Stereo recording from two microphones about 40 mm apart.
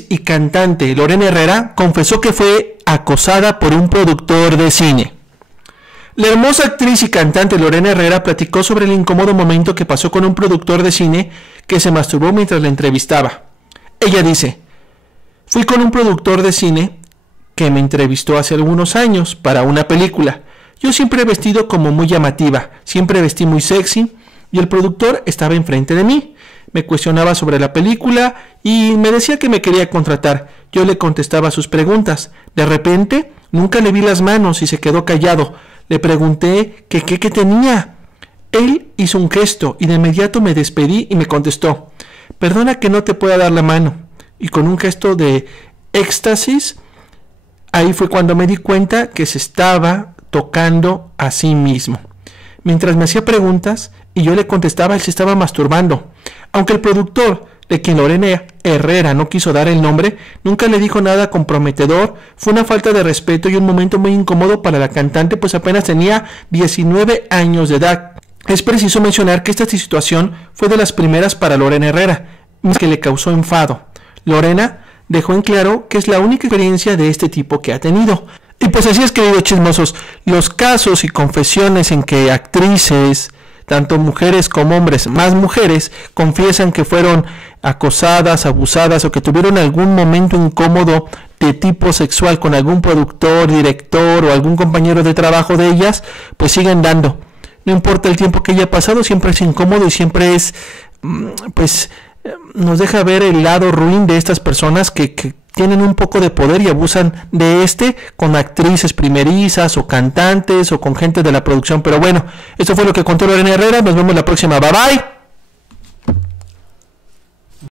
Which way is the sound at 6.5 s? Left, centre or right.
Centre.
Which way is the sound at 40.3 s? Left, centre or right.
Centre.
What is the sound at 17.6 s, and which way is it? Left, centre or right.
A man's voice, centre.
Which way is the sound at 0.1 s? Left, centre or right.
Centre.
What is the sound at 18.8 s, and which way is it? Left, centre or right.
A man's voice, centre.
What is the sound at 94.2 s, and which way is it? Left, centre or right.
A man's voice, centre.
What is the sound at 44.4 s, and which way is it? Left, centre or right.
Speech, centre.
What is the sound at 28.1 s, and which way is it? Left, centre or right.
Speech, centre.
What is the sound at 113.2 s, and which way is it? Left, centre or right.
A man's voice, centre.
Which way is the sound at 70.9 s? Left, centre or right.
Centre.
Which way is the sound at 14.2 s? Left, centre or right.
Centre.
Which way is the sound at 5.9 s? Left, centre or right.
Centre.